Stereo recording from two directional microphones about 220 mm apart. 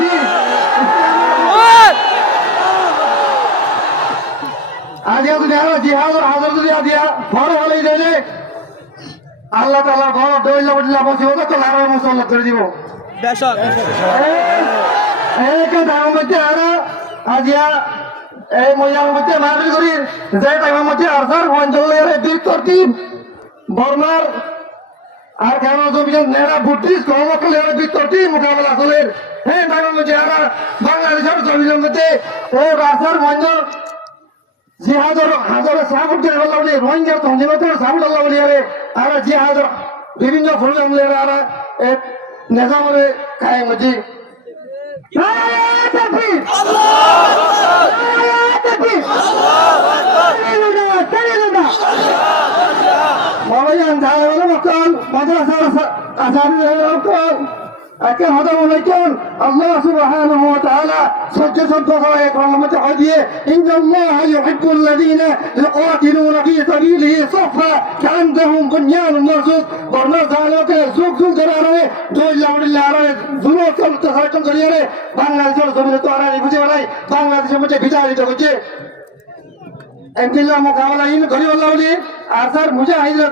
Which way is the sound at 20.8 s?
Centre (ahead or behind).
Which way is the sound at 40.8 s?
35° right (ahead or behind).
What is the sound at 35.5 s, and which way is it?
A man's voice, 35° right (ahead or behind).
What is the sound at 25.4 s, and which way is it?
A man's voice, 40° left (ahead or behind).